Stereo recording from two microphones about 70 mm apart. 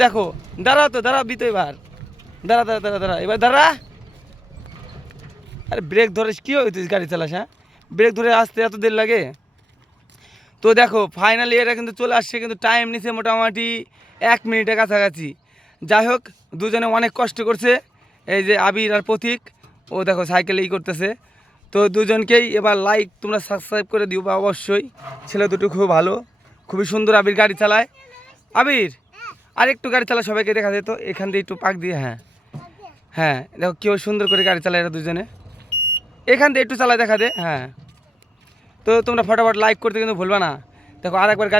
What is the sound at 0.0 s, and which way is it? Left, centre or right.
Speech, centre.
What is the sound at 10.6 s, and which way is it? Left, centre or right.
Speech, centre.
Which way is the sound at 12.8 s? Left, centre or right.
Centre.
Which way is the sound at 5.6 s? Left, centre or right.
Centre.